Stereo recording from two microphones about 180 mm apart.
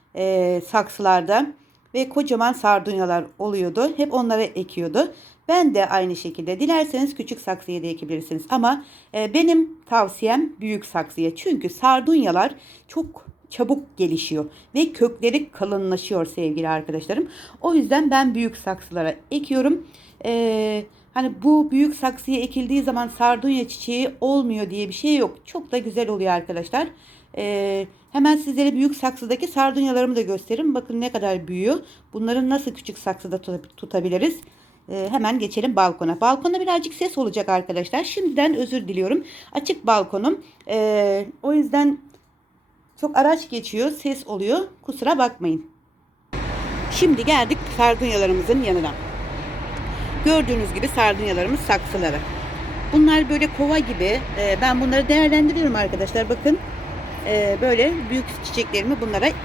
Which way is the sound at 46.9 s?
Centre (ahead or behind).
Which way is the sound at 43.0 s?
15° right (ahead or behind).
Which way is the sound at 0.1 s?
10° right (ahead or behind).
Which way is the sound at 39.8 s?
10° right (ahead or behind).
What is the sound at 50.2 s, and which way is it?
Speech, 5° right (ahead or behind).